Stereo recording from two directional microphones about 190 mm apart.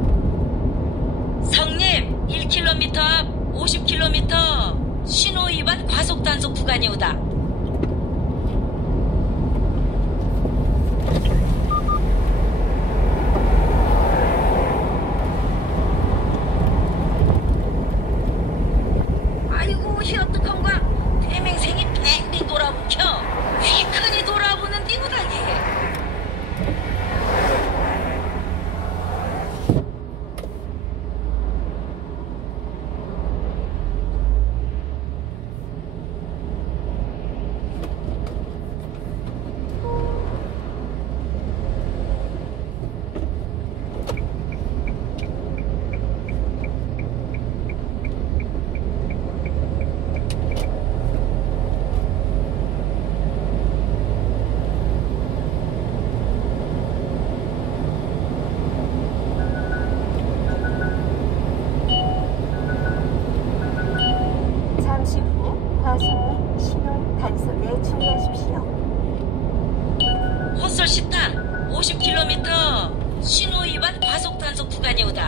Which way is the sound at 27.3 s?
50° left (ahead or behind).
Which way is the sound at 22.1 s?
55° left (ahead or behind).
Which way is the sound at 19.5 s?
55° left (ahead or behind).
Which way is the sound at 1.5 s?
55° left (ahead or behind).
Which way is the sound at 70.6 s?
55° left (ahead or behind).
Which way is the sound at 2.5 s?
55° left (ahead or behind).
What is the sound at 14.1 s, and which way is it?
Vehicle, 50° left (ahead or behind).